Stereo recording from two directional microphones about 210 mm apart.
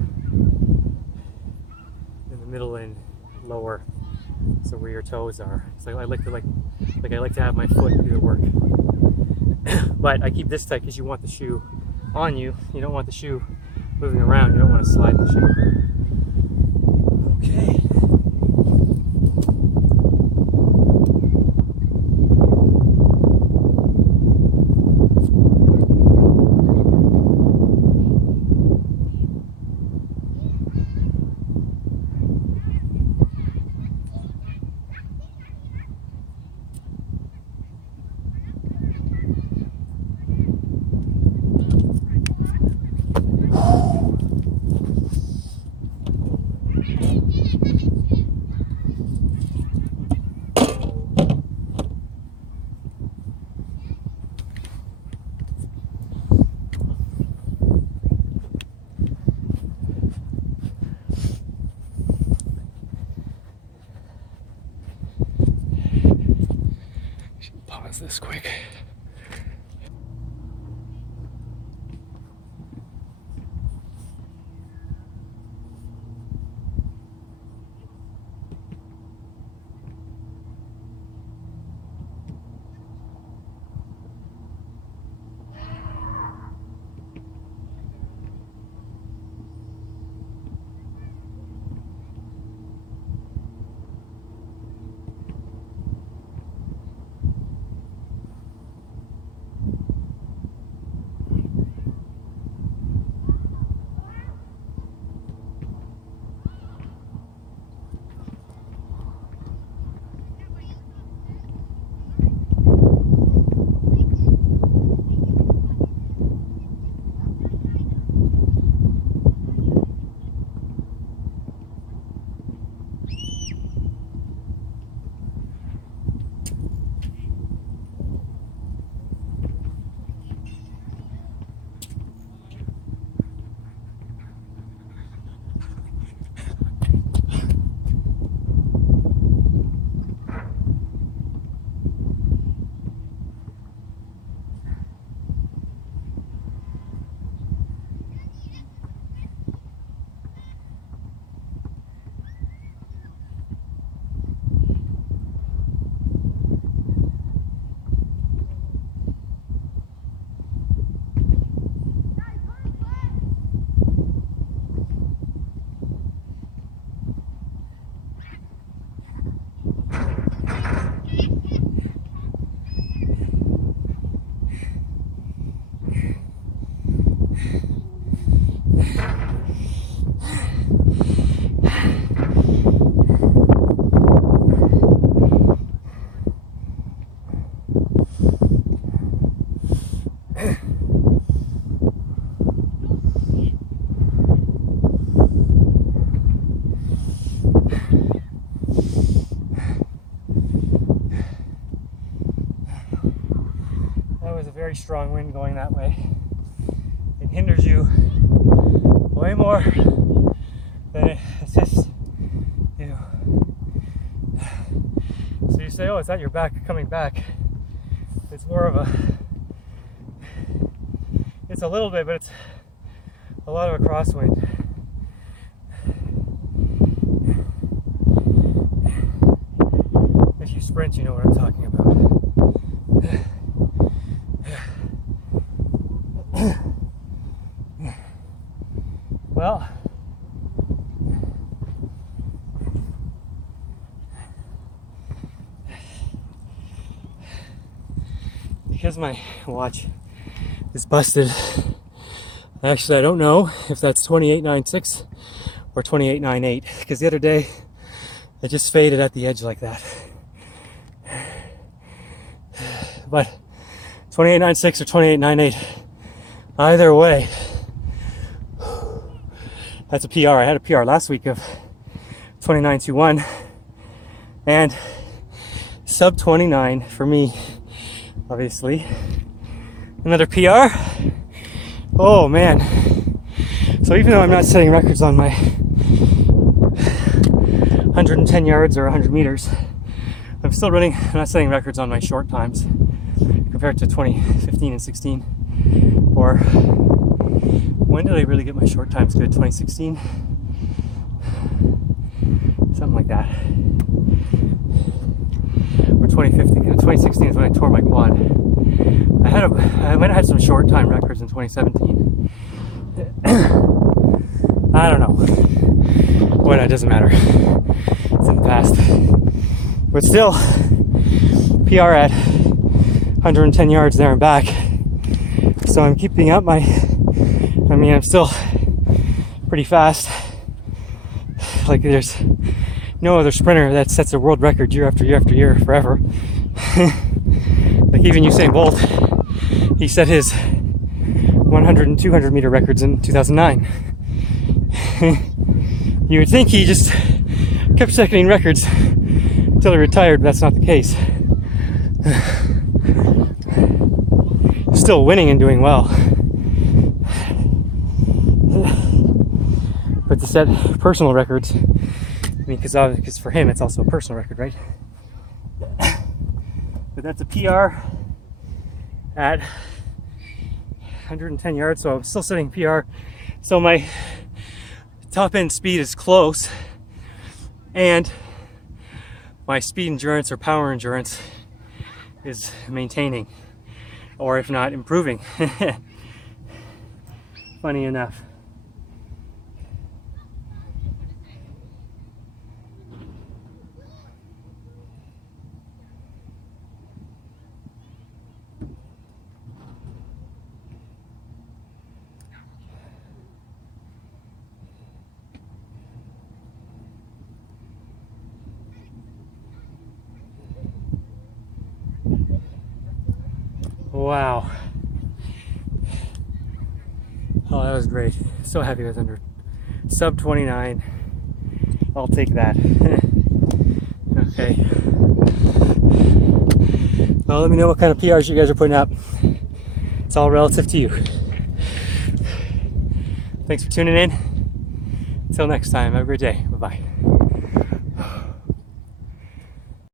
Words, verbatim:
in the middle and lower, so where your toes are. So I like to like like I like to have my foot do the work. But I keep this tight because you want the shoe on you. You don't want the shoe moving around. You don't want to slide the shoe. Okay. Pause this quick. Very strong wind going that way. It hinders you way more than it assists you. So you say, oh, it's at your back coming back. It's more of a, it's a little bit, but it's a lot of a crosswind. If you sprint, you know what I'm talking about. Well, because my watch is busted, actually I don't know if that's twenty-eight ninety-six or twenty-eight ninety-eight, because the other day it just faded at the edge like that. But twenty-eight ninety-six or twenty-eight ninety-eight, either way, that's a P R. I had a P R last week of twenty-nine twenty-one, and sub twenty-nine for me, obviously. Another P R. Oh man. So even though I'm not setting records on my one hundred ten yards or one hundred meters, I'm still running, I'm not setting records on my short times compared to twenty fifteen and sixteen. Or when did I really get my short times good? twenty sixteen? Something like that. Or twenty fifteen. twenty sixteen is when I tore my quad. I had a, I might have had some short time records in twenty seventeen. I don't know. Well, it doesn't matter. It's in the past. But still, P R at one hundred ten yards there and back. So I'm keeping up my, I mean, I'm still pretty fast. Like there's no other sprinter that sets a world record year after year after year forever. Like even Usain Bolt, he set his one hundred and two hundred meter records in two thousand nine. You would think he just kept setting records until he retired, but that's not the case. Still winning and doing well. But to set personal records, I mean, because for him it's also a personal record, right? But that's a P R at one hundred ten yards, so I'm still setting P R. So my top end speed is close, and my speed endurance or power endurance is maintaining, or if not improving. Funny enough. Wow. Oh, that was great. So happy I was under sub twenty-nine. I'll take that. Okay. Well, let me know what kind of P Rs you guys are putting up. It's all relative to you. Thanks for tuning in. Until next time, have a great day. Bye-bye.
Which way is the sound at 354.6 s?
Centre (ahead or behind).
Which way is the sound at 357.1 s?
Centre (ahead or behind).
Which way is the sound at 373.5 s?
5° right (ahead or behind).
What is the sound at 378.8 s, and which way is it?
Speech, centre (ahead or behind).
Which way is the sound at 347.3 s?
5° right (ahead or behind).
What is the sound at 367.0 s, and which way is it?
Speech, 15° right (ahead or behind).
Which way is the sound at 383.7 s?
Centre (ahead or behind).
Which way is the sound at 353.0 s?
15° right (ahead or behind).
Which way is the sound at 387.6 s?
5° right (ahead or behind).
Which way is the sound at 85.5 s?
45° left (ahead or behind).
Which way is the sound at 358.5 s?
10° right (ahead or behind).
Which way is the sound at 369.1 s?
5° right (ahead or behind).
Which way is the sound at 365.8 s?
15° right (ahead or behind).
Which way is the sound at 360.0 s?
10° right (ahead or behind).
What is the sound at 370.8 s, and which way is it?
Speech, 5° left (ahead or behind).